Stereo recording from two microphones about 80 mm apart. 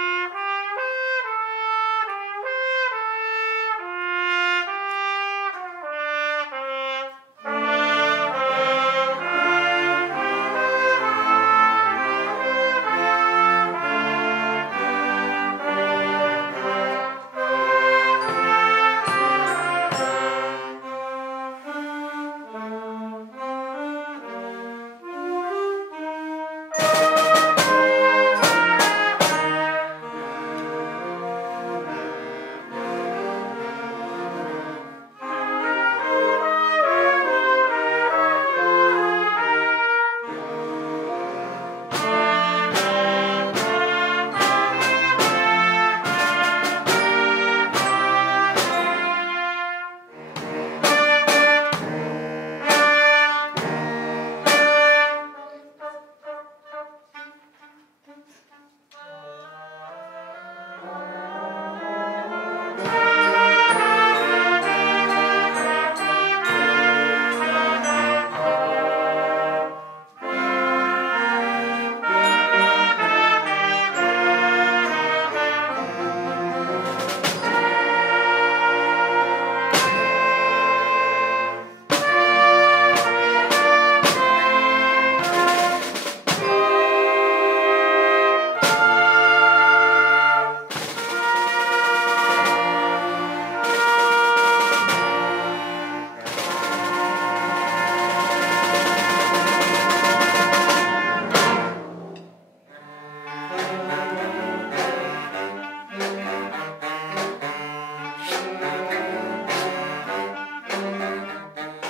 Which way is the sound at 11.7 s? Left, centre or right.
Centre.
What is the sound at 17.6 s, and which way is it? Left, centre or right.
Music, centre.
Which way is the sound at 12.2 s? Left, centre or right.
Right.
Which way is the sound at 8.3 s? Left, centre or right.
Centre.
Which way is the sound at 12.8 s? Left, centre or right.
Right.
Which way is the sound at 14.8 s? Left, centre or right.
Centre.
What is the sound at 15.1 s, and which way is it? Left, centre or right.
Brass instrument, right.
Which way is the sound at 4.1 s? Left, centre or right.
Centre.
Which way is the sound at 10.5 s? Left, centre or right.
Right.